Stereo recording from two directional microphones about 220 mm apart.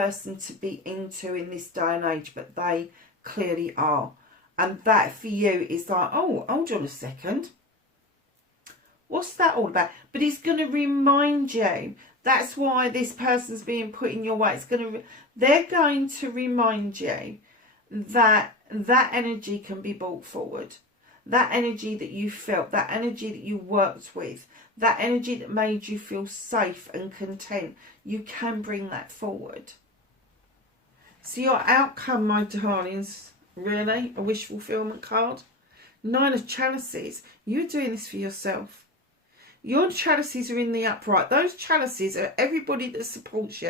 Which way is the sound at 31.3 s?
40° right (ahead or behind).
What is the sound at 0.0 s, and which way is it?
A woman's voice, 35° right (ahead or behind).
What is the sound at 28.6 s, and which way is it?
Speech, 40° right (ahead or behind).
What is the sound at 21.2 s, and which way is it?
A woman's voice, 35° right (ahead or behind).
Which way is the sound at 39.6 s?
45° right (ahead or behind).